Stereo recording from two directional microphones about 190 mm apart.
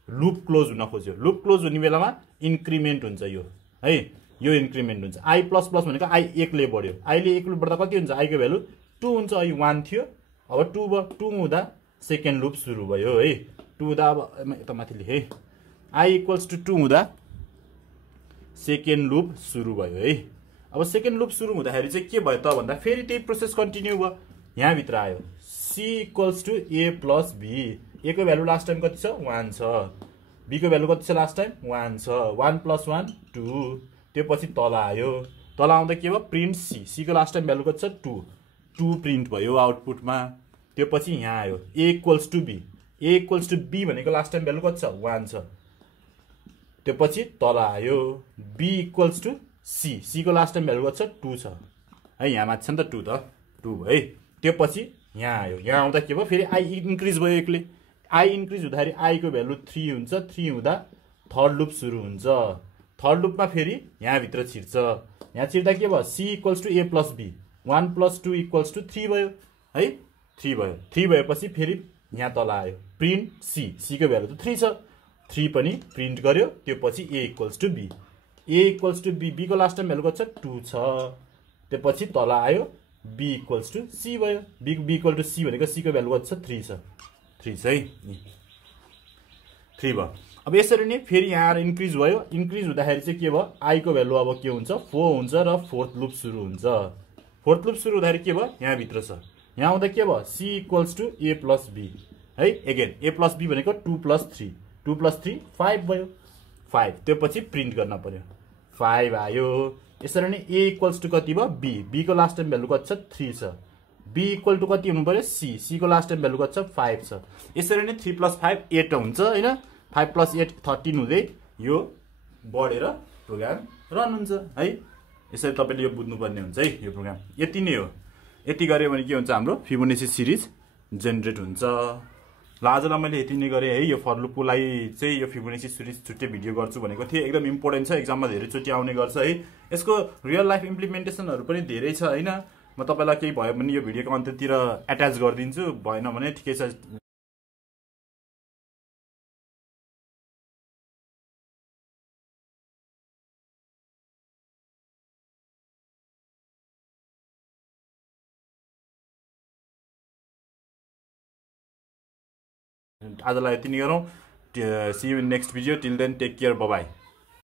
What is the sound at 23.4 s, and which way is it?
Speech, 25° right (ahead or behind).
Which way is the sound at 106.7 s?
35° right (ahead or behind).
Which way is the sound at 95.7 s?
35° right (ahead or behind).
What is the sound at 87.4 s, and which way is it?
Speech, 40° right (ahead or behind).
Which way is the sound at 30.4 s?
35° right (ahead or behind).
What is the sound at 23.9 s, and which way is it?
Speech, 35° right (ahead or behind).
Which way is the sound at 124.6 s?
5° right (ahead or behind).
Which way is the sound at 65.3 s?
30° right (ahead or behind).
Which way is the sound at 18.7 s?
40° right (ahead or behind).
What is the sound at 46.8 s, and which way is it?
Speech, 35° right (ahead or behind).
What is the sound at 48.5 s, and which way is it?
Speech, 40° right (ahead or behind).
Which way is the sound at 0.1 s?
40° right (ahead or behind).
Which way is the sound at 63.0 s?
45° right (ahead or behind).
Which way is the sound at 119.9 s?
20° right (ahead or behind).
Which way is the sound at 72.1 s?
35° right (ahead or behind).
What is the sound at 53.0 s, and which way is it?
Speech, 25° right (ahead or behind).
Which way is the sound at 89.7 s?
15° right (ahead or behind).